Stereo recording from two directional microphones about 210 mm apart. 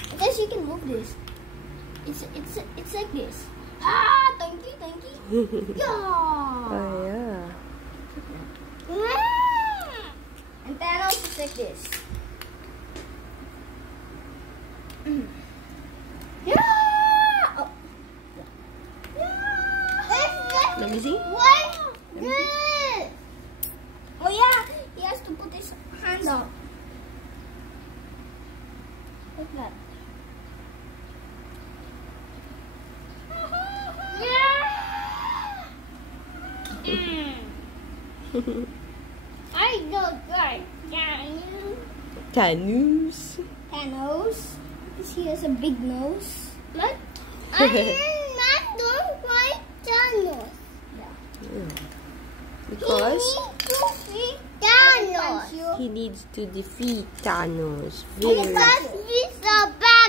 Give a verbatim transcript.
I guess you can move this. It's it's it's like this. Ah, thank you, thank you. Yeah. Oh yeah. And Thanos is like this. Yeah. Oh. Yeah. Let me see. What? Let me see. Oh yeah, he has to put his hand up. Like that. I don't like Thanos. Thanos. Thanos. Because he has a big nose. But I don't like Thanos. Yeah. Because he needs to defeat Thanos. He needs to defeat Thanos. Very because he's a bad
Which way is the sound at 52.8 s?
20° left (ahead or behind).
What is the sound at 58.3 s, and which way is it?
Child singing, 10° left (ahead or behind).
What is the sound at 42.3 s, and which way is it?
Speech, 25° left (ahead or behind).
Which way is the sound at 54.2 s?
20° left (ahead or behind).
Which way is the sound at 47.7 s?
35° left (ahead or behind).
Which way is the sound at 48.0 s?
20° left (ahead or behind).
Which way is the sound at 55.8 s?
25° left (ahead or behind).